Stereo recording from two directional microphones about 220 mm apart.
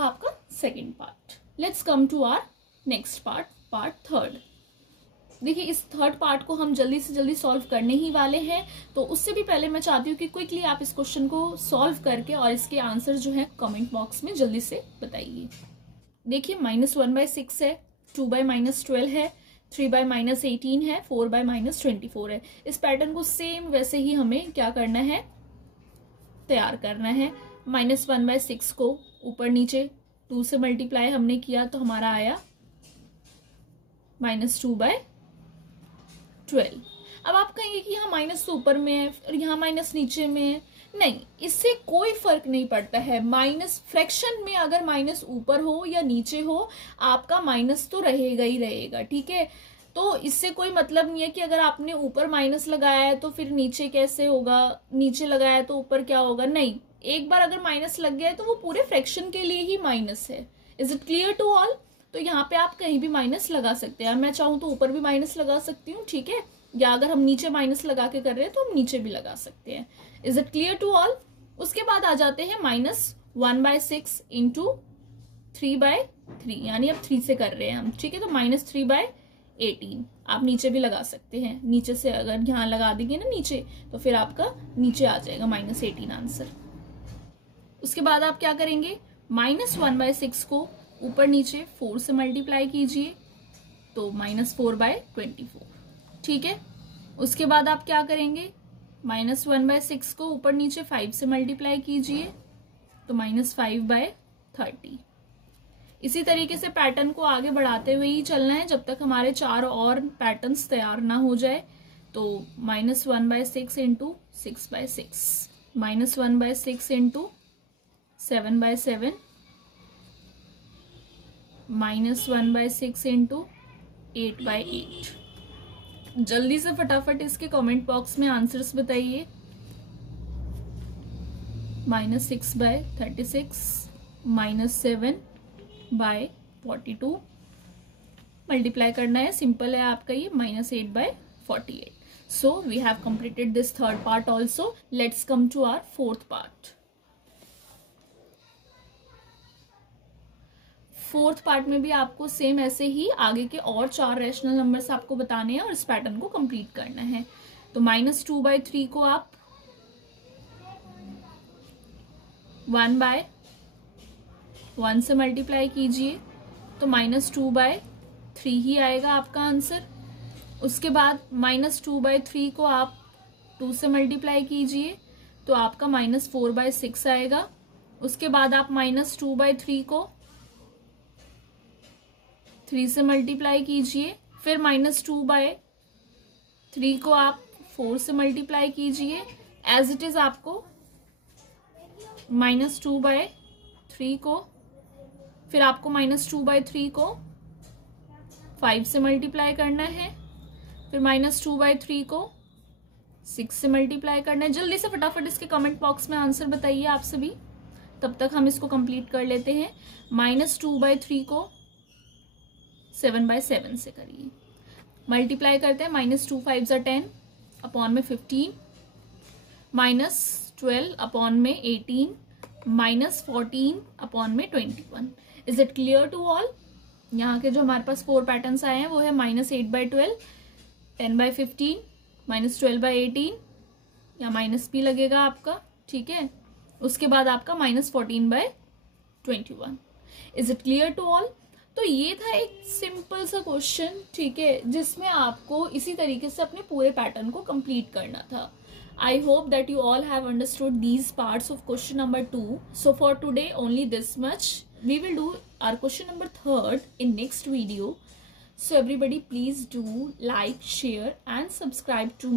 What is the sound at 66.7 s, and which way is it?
A woman's voice, 35° right (ahead or behind).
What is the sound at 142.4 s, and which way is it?
A woman's voice, 40° right (ahead or behind).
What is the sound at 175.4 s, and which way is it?
A woman's voice, 40° right (ahead or behind).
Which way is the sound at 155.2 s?
40° right (ahead or behind).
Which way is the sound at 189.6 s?
40° right (ahead or behind).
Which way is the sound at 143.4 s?
40° right (ahead or behind).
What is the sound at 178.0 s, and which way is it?
A woman's voice, 40° right (ahead or behind).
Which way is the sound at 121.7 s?
40° right (ahead or behind).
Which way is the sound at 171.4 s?
40° right (ahead or behind).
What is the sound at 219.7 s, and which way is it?
A woman's voice, 40° right (ahead or behind).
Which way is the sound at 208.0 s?
40° right (ahead or behind).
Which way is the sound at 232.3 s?
40° right (ahead or behind).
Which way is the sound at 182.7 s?
40° right (ahead or behind).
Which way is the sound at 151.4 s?
40° right (ahead or behind).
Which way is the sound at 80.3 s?
35° right (ahead or behind).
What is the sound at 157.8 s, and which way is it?
A woman's voice, 45° right (ahead or behind).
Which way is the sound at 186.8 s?
40° right (ahead or behind).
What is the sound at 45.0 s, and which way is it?
Speech, 35° right (ahead or behind).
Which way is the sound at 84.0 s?
35° right (ahead or behind).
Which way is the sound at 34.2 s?
40° right (ahead or behind).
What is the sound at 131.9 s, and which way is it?
A woman's voice, 45° right (ahead or behind).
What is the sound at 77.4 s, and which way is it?
Speech, 35° right (ahead or behind).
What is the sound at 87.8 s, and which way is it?
A woman's voice, 40° right (ahead or behind).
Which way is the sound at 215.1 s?
45° right (ahead or behind).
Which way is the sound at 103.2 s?
45° right (ahead or behind).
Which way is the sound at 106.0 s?
45° right (ahead or behind).